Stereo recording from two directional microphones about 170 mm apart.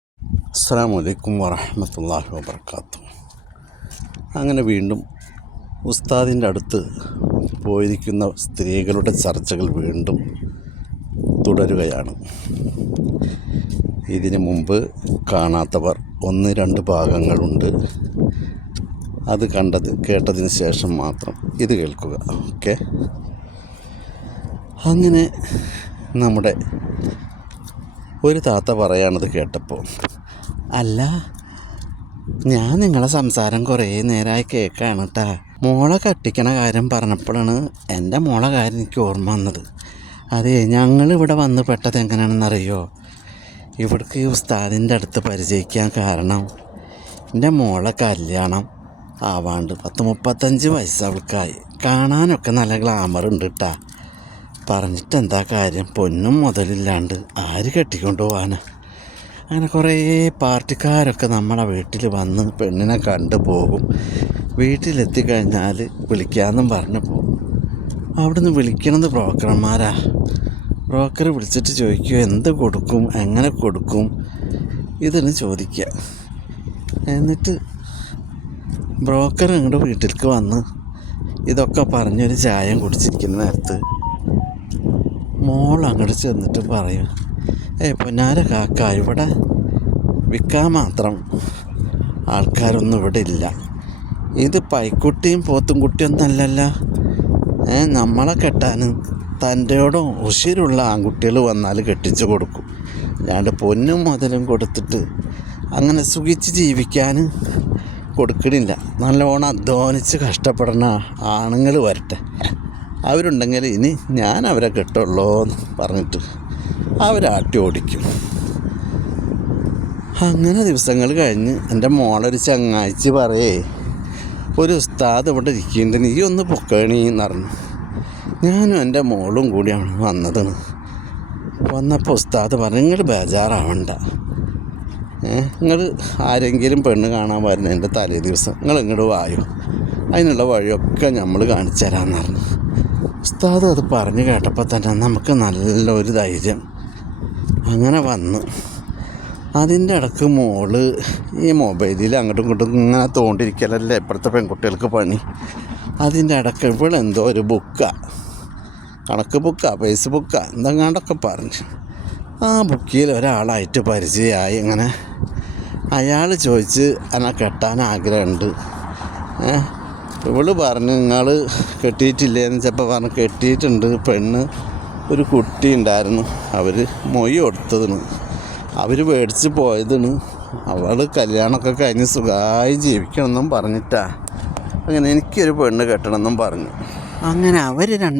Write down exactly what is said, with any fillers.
അസ്സലാമു അലൈക്കും വറഹ്മത്തുള്ളാഹി വബറകാതുഹു. അങ്ങനെ വീണ്ടും ഉസ്താദിൻ്റെ അടുത്ത് പോയിരിക്കുന്ന സ്ത്രീകളുടെ ചർച്ചകൾ വീണ്ടും തുടരുകയാണ്. ഇതിനു മുമ്പ് കാണാത്തവർ ഒന്ന് രണ്ട് ഭാഗങ്ങളുണ്ട്. അത് കണ്ടത് കേട്ടതിന് ശേഷം മാത്രം ഇത് കേൾക്കുക. ഓക്കെ. അങ്ങനെ നമ്മുടെ ഒരു താത്ത പറയാണത് കേട്ടപ്പോൾ, അല്ല ഞാൻ നിങ്ങളെ സംസാരം കുറേ നേരമായി കേൾക്കുകയാണ് കേട്ടാ. മോളെ കട്ടിക്കണ കാര്യം പറഞ്ഞപ്പോഴാണ് എൻ്റെ മോളെ കാര്യം എനിക്ക് ഓർമ്മ വന്നത്. അതെ, ഞങ്ങളിവിടെ വന്ന് പെട്ടത് എങ്ങനെയാണെന്നറിയോ? ഇവിടേക്ക് ഈ ഉസ്താദിൻ്റെ അടുത്ത് പരിചയിക്കാൻ കാരണം എൻ്റെ മോളെ കല്യാണം ആവാണ്ട് പത്ത് മുപ്പത്തഞ്ച് വയസ്സ് അവൾക്കായി. കാണാനൊക്കെ നല്ല ഗ്ലാമർ ഉണ്ട് കേട്ടാ. പറഞ്ഞിട്ട് എന്താ കാര്യം, പൊന്നും മുതലില്ലാണ്ട് ആര് കെട്ടിക്കൊണ്ടു പോവാനാ? അങ്ങനെ കുറേ പാർട്ടിക്കാരൊക്കെ നമ്മളെ വീട്ടിൽ വന്ന് പെണ്ണിനെ കണ്ടു പോകും. വീട്ടിലെത്തി കഴിഞ്ഞാൽ വിളിക്കാമെന്നും പറഞ്ഞു പോകും. അവിടുന്ന് വിളിക്കണത് ബ്രോക്കർമാരാ. ബ്രോക്കർ വിളിച്ചിട്ട് ചോദിക്കുക എന്ത് കൊടുക്കും, എങ്ങനെ കൊടുക്കും, ഇതെന്ന് ചോദിക്കുക. എന്നിട്ട് ബ്രോക്കർ നിങ്ങളുടെ വീട്ടിലേക്ക് വന്ന് ഇതൊക്കെ പറഞ്ഞൊരു ചായം കുടിച്ചിരിക്കുന്ന നേരത്ത് മോൾ അങ്ങോട്ട് ചെന്നിട്ട് പറയും, ഏ പൊന്നാര കാക്ക, ഇവിടെ വിൽക്കാൻ മാത്രം ആൾക്കാരൊന്നും ഇവിടെ ഇല്ല. ഇത് പൈക്കുട്ടിയും പോത്തും കുട്ടിയൊന്നും അല്ലല്ല. ഏ നമ്മളെ കെട്ടാൻ തൻ്റെയോടും ഉശിരുള്ള ആൺകുട്ടികൾ വന്നാൽ കെട്ടിച്ച് കൊടുക്കും. അല്ലാണ്ട് പൊന്നും മുതലും കൊടുത്തിട്ട് അങ്ങനെ സുഖിച്ച് ജീവിക്കാൻ കൊടുക്കണില്ല. നല്ലോണം അധ്വാനിച്ച് കഷ്ടപ്പെടുന്ന ആണുങ്ങൾ വരട്ടെ, അവരുണ്ടെങ്കിൽ ഇനി ഞാൻ അവരെ കെട്ടുള്ളൂ എന്ന് പറഞ്ഞിട്ട് അവരാട്ടി ഓടിക്കും. അങ്ങനെ ദിവസങ്ങൾ കഴിഞ്ഞ് എൻ്റെ മോളൊരു ചങ്ങാഴ്ച പറയേ, ഒരു ഉസ്താദ് ഇവിടെ ഇരിക്കുന്നുണ്ട്, നീ ഒന്ന് പൊക്കണീന്ന് പറഞ്ഞു. ഞാനും എൻ്റെ മോളും കൂടിയാണ് വന്നതാണ്. വന്നപ്പോൾ ഉസ്താദ് പറഞ്ഞു, നിങ്ങൾ ബേജാറാവണ്ട, ഏ നിങ്ങൾ ആരെങ്കിലും പെണ്ണ് കാണാൻ വരുന്നതിൻ്റെ തലേ ദിവസം നിങ്ങൾ ഇങ്ങോട്ട് വായോ, അതിനുള്ള വഴിയൊക്കെ നമ്മൾ കാണിച്ചു തരാമെന്ന് പറഞ്ഞു. ഉസ്താദ് അത് പറഞ്ഞു കേട്ടപ്പോൾ തന്നെ നമുക്ക് നല്ലൊരു ധൈര്യം. അങ്ങനെ വന്ന് അതിൻ്റെ ഇടയ്ക്ക് മോള് ഈ മൊബൈലിൽ അങ്ങോട്ടും ഇങ്ങോട്ടും ഇങ്ങനെ തോണ്ടിരിക്കലല്ലേ ഇപ്പോഴത്തെ പെൺകുട്ടികൾക്ക് പണി. അതിൻ്റെ ഇടയ്ക്ക് ഇവിടെ എന്തോ ഒരു ബുക്കാണ്, കണക്ക് ബുക്കാണ്, ഫേസ്ബുക്കാണ്, എന്തെങ്ങാണ്ടൊക്കെ പറഞ്ഞു. ആ ബുക്കിൽ ഒരാളായിട്ട് പരിചയമായി. അങ്ങനെ അയാൾ ചോദിച്ച് എന്നെ കെട്ടാൻ ആഗ്രഹമുണ്ട്. ഏഹ് ഇവള് പറഞ്ഞു നിങ്ങൾ കെട്ടിയിട്ടില്ലേന്ന് വെച്ചപ്പോൾ പറഞ്ഞു കെട്ടിയിട്ടുണ്ട്. പെണ്ണ് ഒരു കുട്ടി ഉണ്ടായിരുന്നു, അവർ മൊയ് കൊടുത്തതാണ്, അവർ മേടിച്ച് പോയതാണ്. അവൾ കല്യാണമൊക്കെ കഴിഞ്ഞ് സുഖമായി ജീവിക്കണമെന്നും പറഞ്ഞിട്ടാ അങ്ങനെ എനിക്കൊരു പെണ്ണ് കെട്ടണമെന്നും പറഞ്ഞു. അങ്ങനെ അവർ രണ്ട്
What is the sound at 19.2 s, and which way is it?
Speech, 40° right (ahead or behind).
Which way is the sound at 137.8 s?
65° right (ahead or behind).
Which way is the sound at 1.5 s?
30° right (ahead or behind).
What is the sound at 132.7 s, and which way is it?
A man's voice, 50° right (ahead or behind).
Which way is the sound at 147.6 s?
35° right (ahead or behind).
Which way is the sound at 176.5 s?
40° right (ahead or behind).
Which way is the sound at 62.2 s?
60° right (ahead or behind).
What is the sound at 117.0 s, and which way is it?
Speech, 35° right (ahead or behind).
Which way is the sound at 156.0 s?
40° right (ahead or behind).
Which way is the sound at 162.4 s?
35° right (ahead or behind).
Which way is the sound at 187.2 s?
5° right (ahead or behind).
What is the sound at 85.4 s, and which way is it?
Speech, 40° right (ahead or behind).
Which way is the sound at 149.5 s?
35° right (ahead or behind).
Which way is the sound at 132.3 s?
35° right (ahead or behind).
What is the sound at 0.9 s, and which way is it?
Speech, 25° right (ahead or behind).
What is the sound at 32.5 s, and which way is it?
A man's voice, 35° right (ahead or behind).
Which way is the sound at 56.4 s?
40° right (ahead or behind).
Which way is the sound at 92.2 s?
35° right (ahead or behind).